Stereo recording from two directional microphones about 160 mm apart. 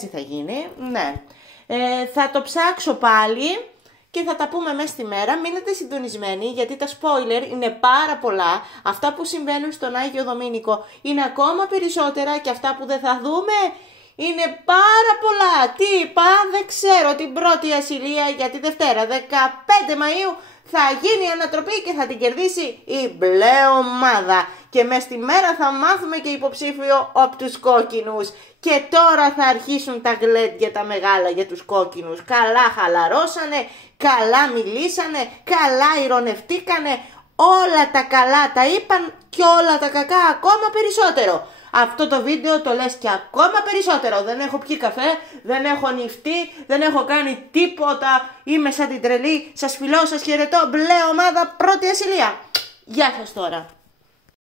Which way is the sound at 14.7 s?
25° right (ahead or behind).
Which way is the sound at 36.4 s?
25° right (ahead or behind).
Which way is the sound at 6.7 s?
25° right (ahead or behind).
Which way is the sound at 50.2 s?
20° right (ahead or behind).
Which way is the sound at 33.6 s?
20° right (ahead or behind).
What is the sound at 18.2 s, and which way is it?
A woman's voice, 30° right (ahead or behind).